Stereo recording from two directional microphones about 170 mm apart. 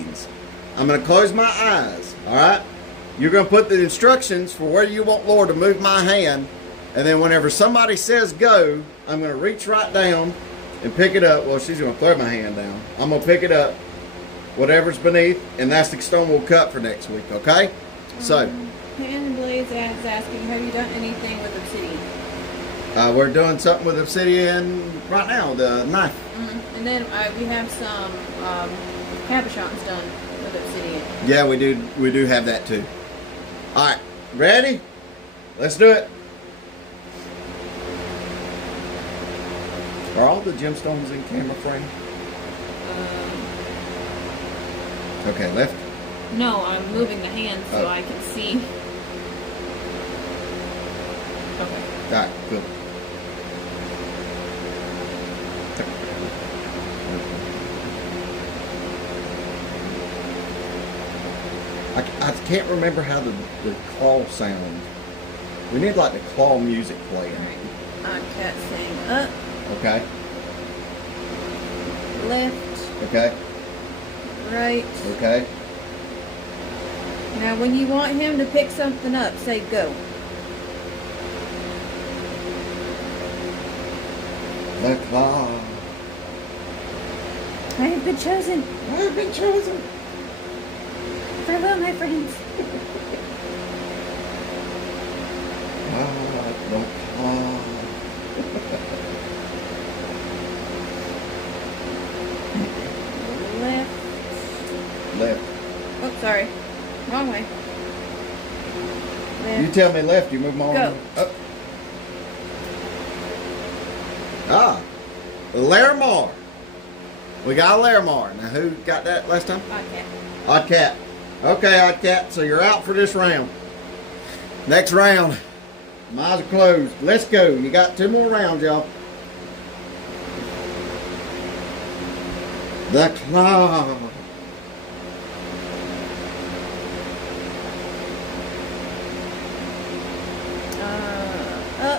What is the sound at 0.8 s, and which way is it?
Speech, 70° left (ahead or behind).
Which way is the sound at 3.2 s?
75° left (ahead or behind).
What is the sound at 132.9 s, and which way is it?
Speech, 90° left.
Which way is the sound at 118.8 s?
90° left.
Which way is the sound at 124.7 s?
90° left.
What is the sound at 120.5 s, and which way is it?
Speech, 70° left (ahead or behind).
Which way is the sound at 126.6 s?
85° left.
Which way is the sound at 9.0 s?
75° left (ahead or behind).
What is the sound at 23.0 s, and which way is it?
Speech, 85° left.